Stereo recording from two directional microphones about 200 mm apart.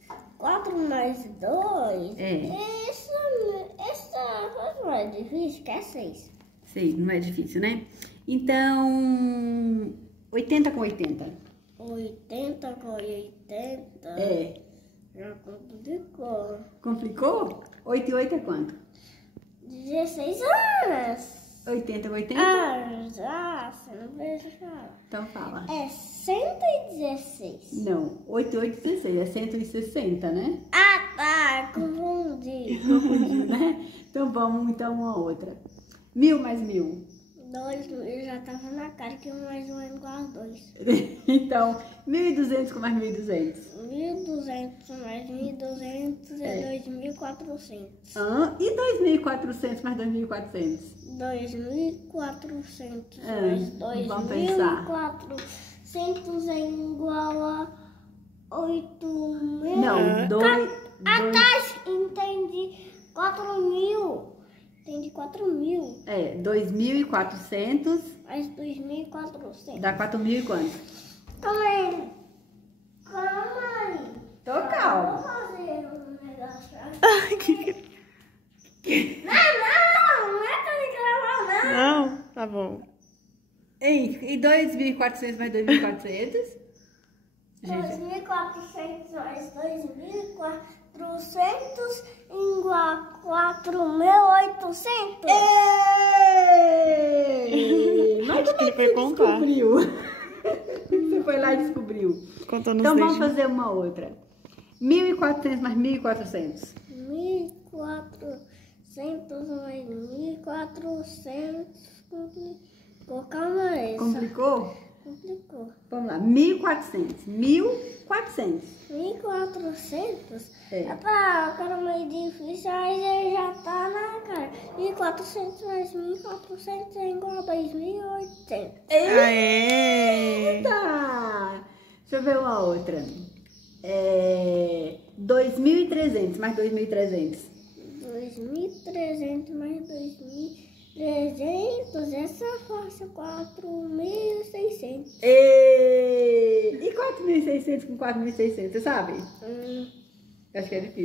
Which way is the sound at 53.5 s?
Centre (ahead or behind).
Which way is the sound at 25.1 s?
20° right (ahead or behind).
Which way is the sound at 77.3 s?
10° right (ahead or behind).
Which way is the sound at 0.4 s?
40° right (ahead or behind).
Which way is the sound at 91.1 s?
15° right (ahead or behind).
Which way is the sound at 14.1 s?
20° right (ahead or behind).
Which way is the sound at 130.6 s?
15° right (ahead or behind).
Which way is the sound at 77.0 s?
20° right (ahead or behind).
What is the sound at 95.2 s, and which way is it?
Baby cry, 25° right (ahead or behind).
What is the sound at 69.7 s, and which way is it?
A woman's voice, 15° right (ahead or behind).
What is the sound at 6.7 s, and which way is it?
A woman's voice, 60° right (ahead or behind).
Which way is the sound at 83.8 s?
55° right (ahead or behind).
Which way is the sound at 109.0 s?
Centre (ahead or behind).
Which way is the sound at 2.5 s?
25° right (ahead or behind).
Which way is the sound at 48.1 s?
15° right (ahead or behind).